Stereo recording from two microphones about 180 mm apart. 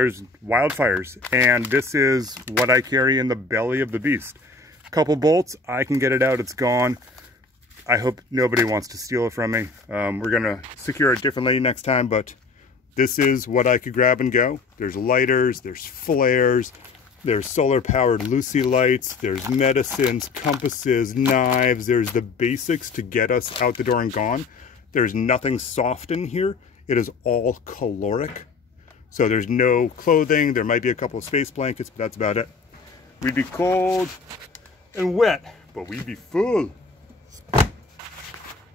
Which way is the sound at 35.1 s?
Centre (ahead or behind).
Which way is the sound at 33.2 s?
15° left (ahead or behind).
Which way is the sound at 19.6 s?
40° left (ahead or behind).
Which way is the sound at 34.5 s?
15° left (ahead or behind).